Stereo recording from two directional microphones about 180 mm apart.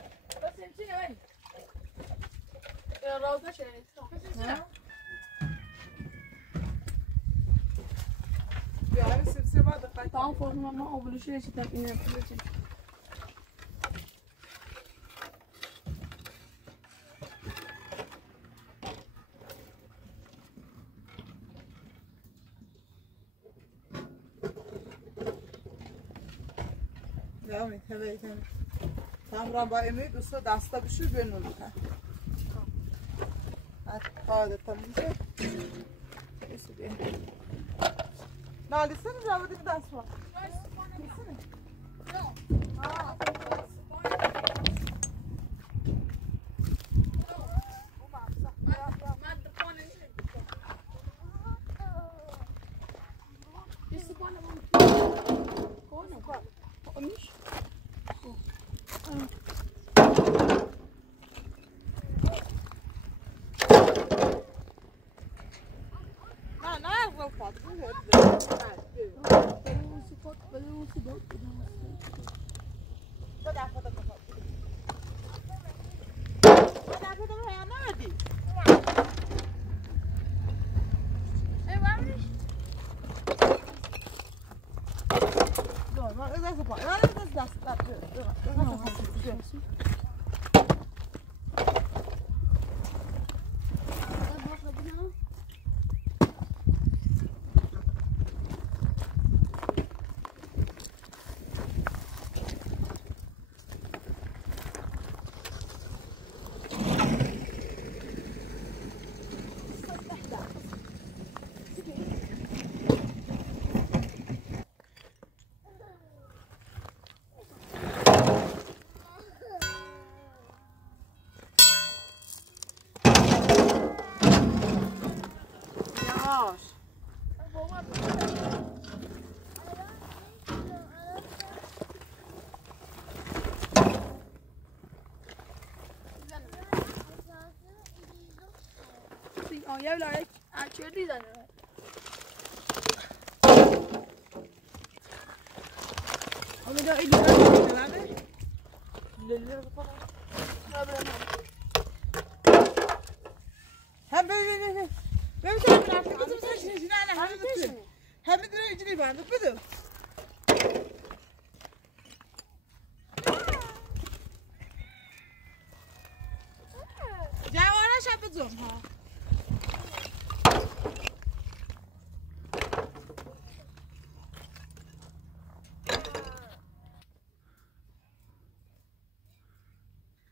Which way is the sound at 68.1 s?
15° right (ahead or behind).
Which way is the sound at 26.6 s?
45° right (ahead or behind).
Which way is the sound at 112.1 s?
50° right (ahead or behind).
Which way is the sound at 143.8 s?
30° right (ahead or behind).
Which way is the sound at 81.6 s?
5° right (ahead or behind).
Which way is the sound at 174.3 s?
10° right (ahead or behind).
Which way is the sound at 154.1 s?
15° right (ahead or behind).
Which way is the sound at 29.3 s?
15° right (ahead or behind).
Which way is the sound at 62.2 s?
30° left (ahead or behind).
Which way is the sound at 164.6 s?
40° left (ahead or behind).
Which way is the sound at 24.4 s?
20° right (ahead or behind).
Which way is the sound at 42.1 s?
Centre (ahead or behind).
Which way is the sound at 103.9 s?
10° left (ahead or behind).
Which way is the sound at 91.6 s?
30° right (ahead or behind).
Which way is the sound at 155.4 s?
40° right (ahead or behind).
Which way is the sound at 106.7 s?
35° right (ahead or behind).